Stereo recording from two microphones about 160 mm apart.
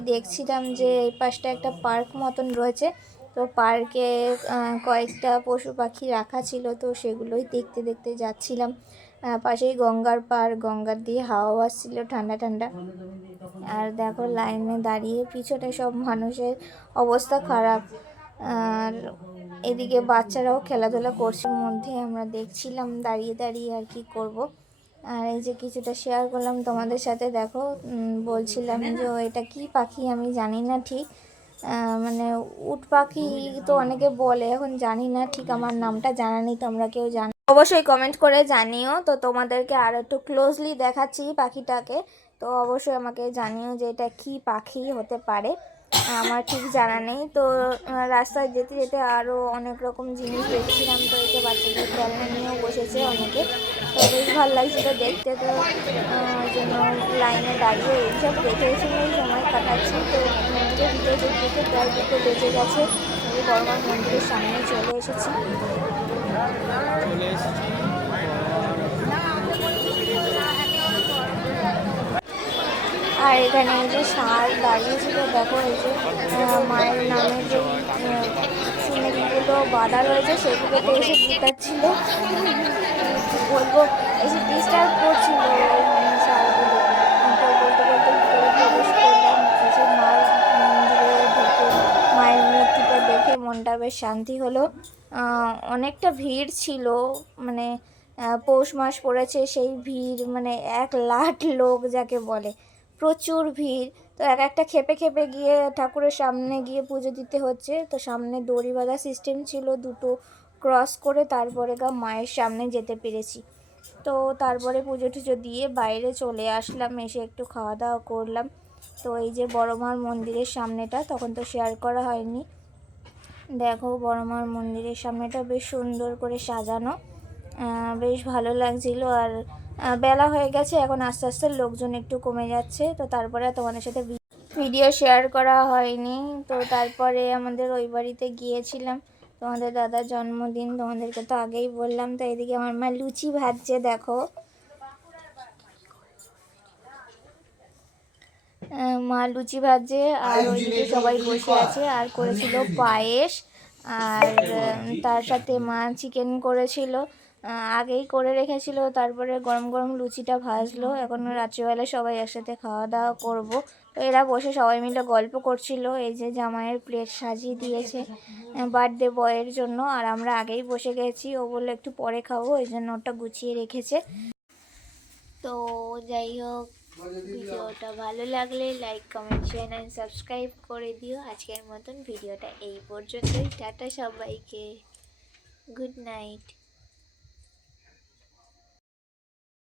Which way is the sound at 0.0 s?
5° right (ahead or behind).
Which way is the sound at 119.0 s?
Centre (ahead or behind).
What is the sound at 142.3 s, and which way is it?
A woman's voice, 10° left (ahead or behind).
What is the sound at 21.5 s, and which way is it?
A woman's voice, 15° right (ahead or behind).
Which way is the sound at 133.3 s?
Centre (ahead or behind).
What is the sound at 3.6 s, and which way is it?
A woman's voice, 5° right (ahead or behind).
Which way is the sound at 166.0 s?
10° left (ahead or behind).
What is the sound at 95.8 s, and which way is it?
A woman's voice, 10° left (ahead or behind).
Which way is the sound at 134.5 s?
15° left (ahead or behind).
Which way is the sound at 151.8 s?
10° left (ahead or behind).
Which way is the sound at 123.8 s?
10° right (ahead or behind).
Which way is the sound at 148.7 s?
5° left (ahead or behind).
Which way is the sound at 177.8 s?
Centre (ahead or behind).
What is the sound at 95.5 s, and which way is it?
A woman's voice, centre (ahead or behind).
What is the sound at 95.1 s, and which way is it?
A woman's voice, 10° left (ahead or behind).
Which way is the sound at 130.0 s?
10° left (ahead or behind).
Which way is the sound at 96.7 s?
10° left (ahead or behind).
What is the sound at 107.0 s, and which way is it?
A woman's voice, 50° right (ahead or behind).